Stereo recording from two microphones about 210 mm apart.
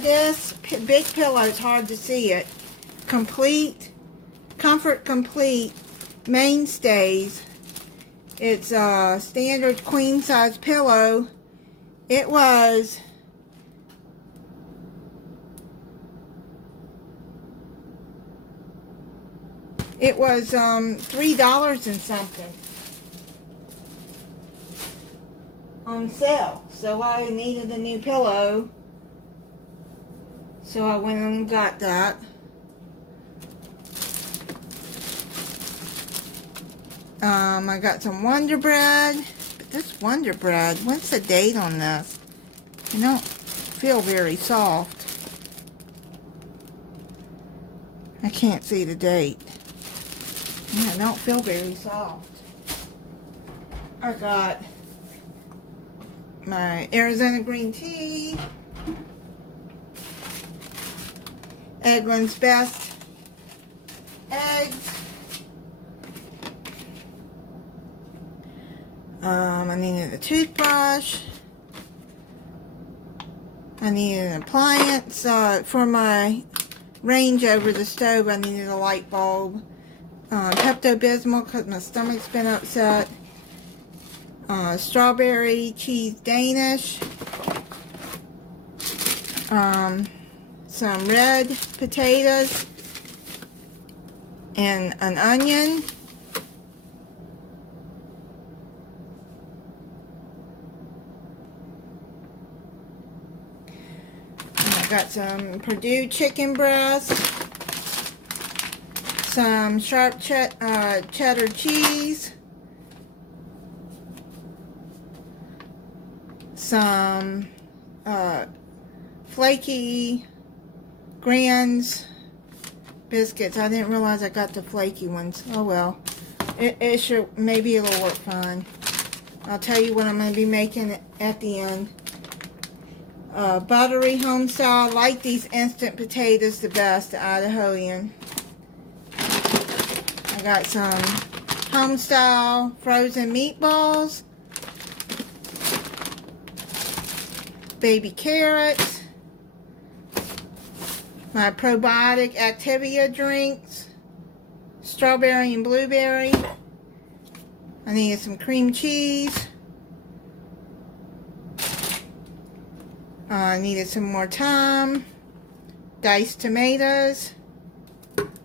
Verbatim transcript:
This big pillow, it's hard to see it. Complete, Comfort Complete Mainstays. It's a standard queen size pillow. It was It was um, three dollars and something on sale. So I needed a new pillow. So I went and got that. Um, I got some Wonder Bread. But this Wonder Bread, what's the date on this? You don't feel very soft. I can't see the date. Yeah, I don't feel very soft. I got my Arizona green tea. Eggland's Best eggs. Um, I needed a toothbrush. I needed an appliance. Uh, for my range over the stove, I needed a light bulb. Uh, Pepto-Bismol because my stomach's been upset. Uh, strawberry cheese Danish. Um, some red potatoes. And an onion. And I got some Perdue chicken breast. Some sharp ch uh, cheddar cheese. Some uh, flaky Grands biscuits. I didn't realize I got the flaky ones. Oh well. It, it should, maybe it'll work fine. I'll tell you what I'm going to be making at the end. Uh, buttery home style. I like these instant potatoes the best, the Idahoan. I got some home style frozen meatballs. Baby carrots. My probiotic Activia drinks. Strawberry and blueberry. I needed some cream cheese. Uh, I needed some more thyme. Diced tomatoes.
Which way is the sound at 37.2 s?
40° left (ahead or behind).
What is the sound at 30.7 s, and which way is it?
Speech, 40° left (ahead or behind).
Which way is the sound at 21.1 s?
40° left (ahead or behind).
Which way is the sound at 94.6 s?
40° left (ahead or behind).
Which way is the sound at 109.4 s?
40° left (ahead or behind).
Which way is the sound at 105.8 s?
35° left (ahead or behind).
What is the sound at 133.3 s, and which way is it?
A woman's voice, 30° left (ahead or behind).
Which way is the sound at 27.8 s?
35° left (ahead or behind).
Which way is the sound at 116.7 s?
40° left (ahead or behind).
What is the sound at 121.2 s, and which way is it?
A woman's voice, 40° left (ahead or behind).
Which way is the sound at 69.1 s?
40° left (ahead or behind).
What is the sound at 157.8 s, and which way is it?
Speech, 40° left (ahead or behind).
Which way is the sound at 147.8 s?
40° left (ahead or behind).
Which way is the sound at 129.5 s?
40° left (ahead or behind).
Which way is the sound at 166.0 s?
40° left (ahead or behind).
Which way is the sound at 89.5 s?
40° left (ahead or behind).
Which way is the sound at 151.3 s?
40° left (ahead or behind).